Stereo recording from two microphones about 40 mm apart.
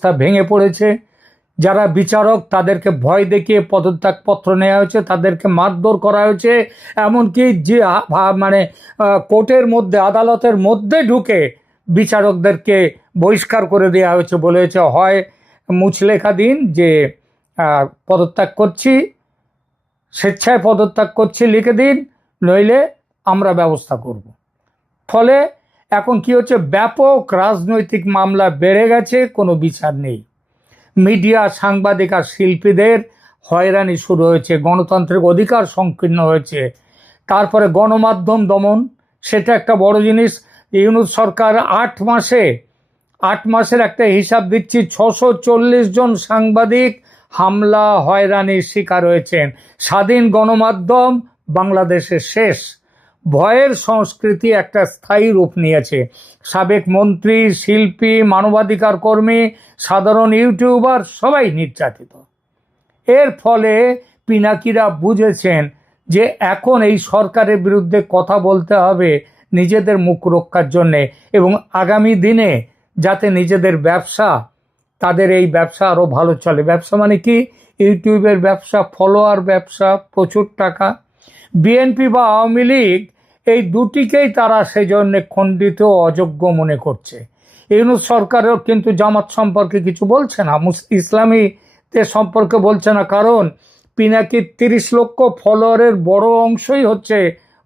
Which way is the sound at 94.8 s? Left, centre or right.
Right.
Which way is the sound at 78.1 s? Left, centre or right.
Right.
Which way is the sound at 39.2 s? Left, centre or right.
Right.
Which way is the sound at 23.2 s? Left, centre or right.
Right.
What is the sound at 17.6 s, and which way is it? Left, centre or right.
Speech, right.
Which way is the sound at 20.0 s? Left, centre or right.
Right.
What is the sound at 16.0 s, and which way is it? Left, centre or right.
Speech, right.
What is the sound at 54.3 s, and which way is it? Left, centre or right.
Speech, right.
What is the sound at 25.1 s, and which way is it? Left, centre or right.
Speech, right.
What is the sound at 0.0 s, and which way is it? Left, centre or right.
Speech, right.